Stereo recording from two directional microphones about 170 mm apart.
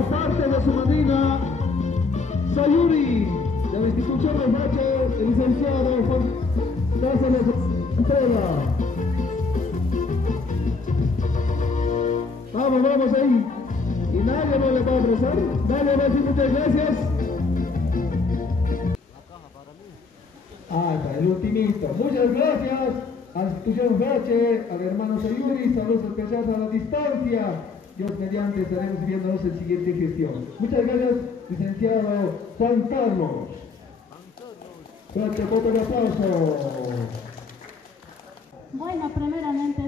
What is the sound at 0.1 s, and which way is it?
Music, 40° left (ahead or behind).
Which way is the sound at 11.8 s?
45° left (ahead or behind).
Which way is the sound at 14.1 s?
45° left (ahead or behind).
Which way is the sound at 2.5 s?
40° left (ahead or behind).